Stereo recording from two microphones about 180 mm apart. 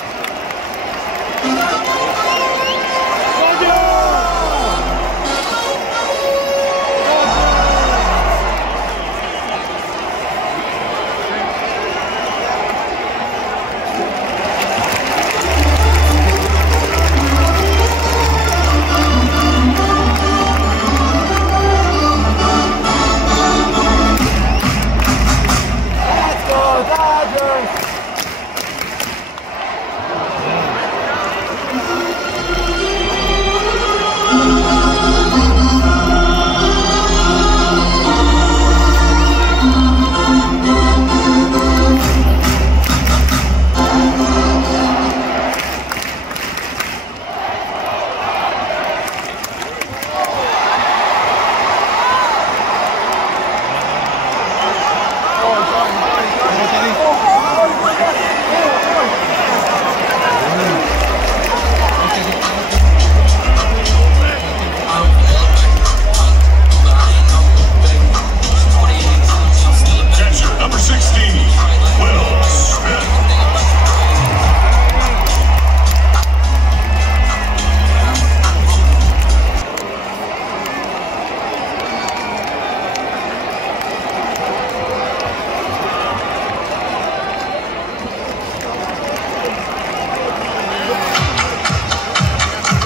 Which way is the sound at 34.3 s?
25° left (ahead or behind).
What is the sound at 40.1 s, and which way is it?
Music, 25° left (ahead or behind).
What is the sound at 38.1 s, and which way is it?
Organ, centre (ahead or behind).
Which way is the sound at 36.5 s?
Centre (ahead or behind).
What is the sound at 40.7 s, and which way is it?
Organ, 5° left (ahead or behind).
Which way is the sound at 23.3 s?
Centre (ahead or behind).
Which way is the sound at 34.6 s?
5° left (ahead or behind).